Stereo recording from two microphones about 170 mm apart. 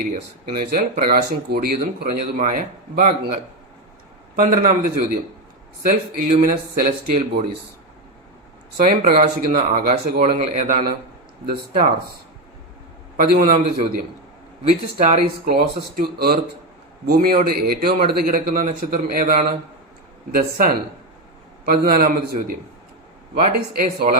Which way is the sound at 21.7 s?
55° right (ahead or behind).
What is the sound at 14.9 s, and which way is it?
A man's voice, 45° right (ahead or behind).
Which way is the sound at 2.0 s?
50° right (ahead or behind).